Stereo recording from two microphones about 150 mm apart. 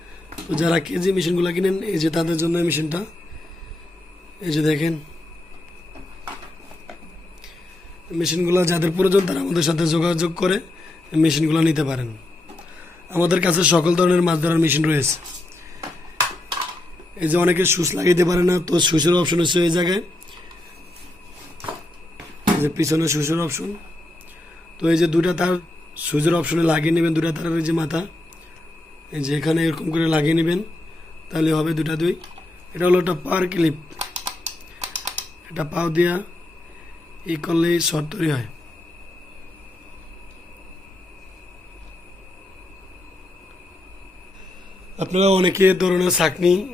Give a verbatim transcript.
তো যারা কেজি মেশিনগুলো কিনেন এই যে তাদের জন্য মেশিনটা, এই যে দেখেন মেশিনগুলো যাদের প্রয়োজন তারা আমাদের সাথে যোগাযোগ করে মেশিনগুলো নিতে পারেন। আমাদের কাছে সকল ধরনের মাছ ধরার মেশিন রয়েছে। এই যে অনেকে সুইচ লাগাইতে পারে না, তো সুইচের অপশন হচ্ছে এই জায়গায়, এই যে পিছনে সুইচের অপশন। তো এই যে দুটা তার সুইচের অপশনে লাগিয়ে নেবেন, দুটা তারের যে মাথা এই যে এখানে এরকম করে লাগিয়ে নেবেন, তাহলে হবে দুটা দুই। এটা হলো একটা পাওয়ার ক্লিপ, এটা পাও দিয়া ই করলেই শর্ট তৈরি হয়। আপনারা অনেকে ধরনের ছাকনি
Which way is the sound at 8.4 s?
15° right (ahead or behind).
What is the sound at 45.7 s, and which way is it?
Speech, centre (ahead or behind).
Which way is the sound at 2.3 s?
15° right (ahead or behind).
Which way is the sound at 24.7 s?
5° right (ahead or behind).